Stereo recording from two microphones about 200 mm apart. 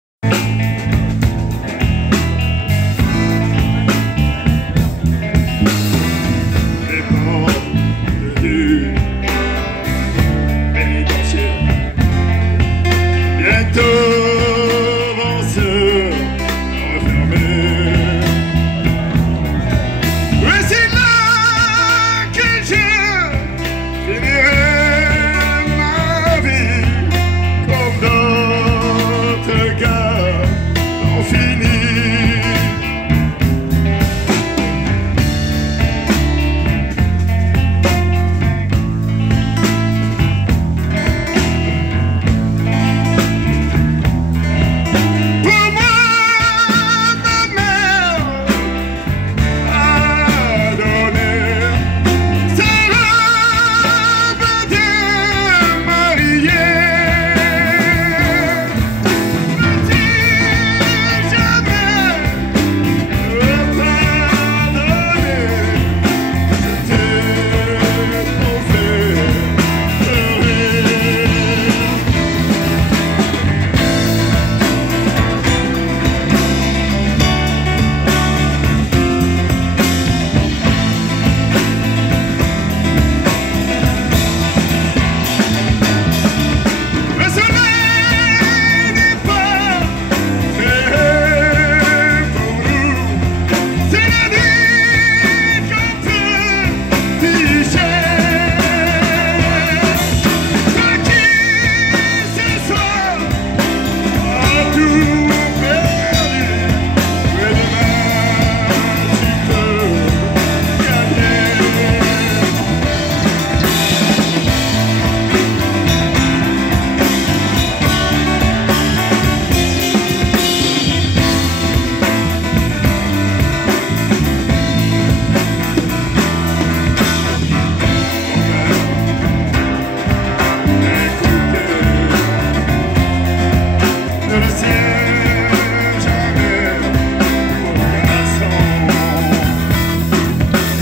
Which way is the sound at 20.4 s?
65° left (ahead or behind).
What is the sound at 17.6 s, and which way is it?
Music, 45° left (ahead or behind).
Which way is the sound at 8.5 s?
55° left (ahead or behind).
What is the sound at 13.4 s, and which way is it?
Music, 60° left (ahead or behind).